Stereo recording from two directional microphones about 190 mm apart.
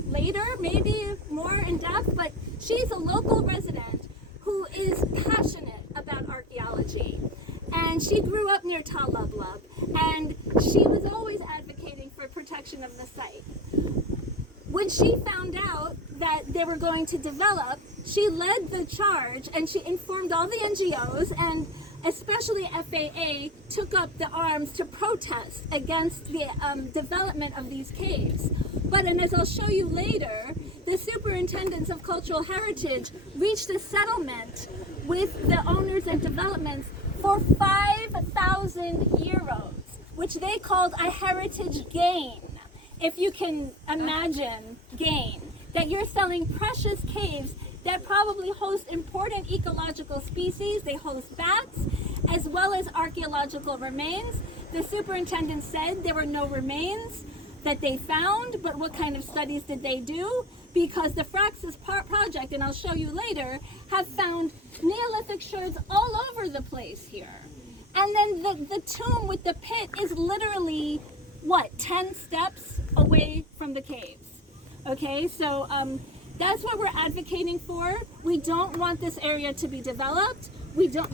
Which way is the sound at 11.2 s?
25° right (ahead or behind).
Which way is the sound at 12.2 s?
25° right (ahead or behind).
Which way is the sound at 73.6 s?
35° right (ahead or behind).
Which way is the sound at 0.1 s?
20° right (ahead or behind).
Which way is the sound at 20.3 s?
25° right (ahead or behind).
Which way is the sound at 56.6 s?
30° right (ahead or behind).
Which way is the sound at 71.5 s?
35° right (ahead or behind).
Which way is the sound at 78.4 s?
30° right (ahead or behind).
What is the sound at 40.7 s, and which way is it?
A woman's voice, 25° right (ahead or behind).